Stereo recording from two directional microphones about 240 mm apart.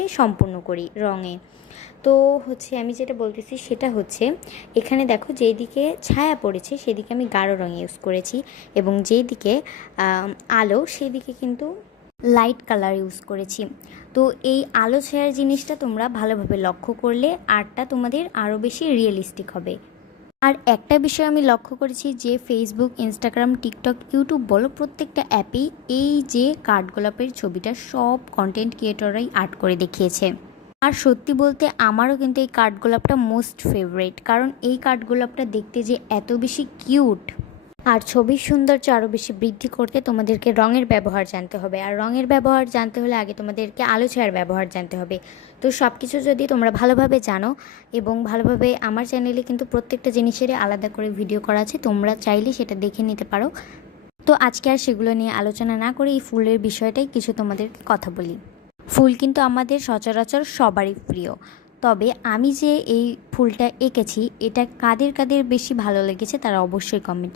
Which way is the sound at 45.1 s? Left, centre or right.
Left.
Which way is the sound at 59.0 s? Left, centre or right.
Left.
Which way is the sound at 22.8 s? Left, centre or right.
Left.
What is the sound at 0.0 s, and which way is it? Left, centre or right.
A woman's voice, left.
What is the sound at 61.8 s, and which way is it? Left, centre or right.
A woman's voice, left.